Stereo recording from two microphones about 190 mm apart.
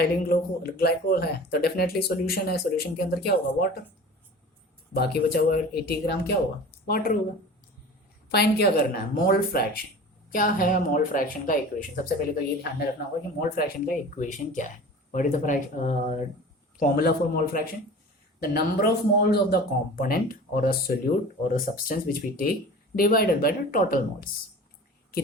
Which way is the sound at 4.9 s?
60° left (ahead or behind).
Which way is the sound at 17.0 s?
55° left (ahead or behind).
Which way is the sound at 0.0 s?
55° left (ahead or behind).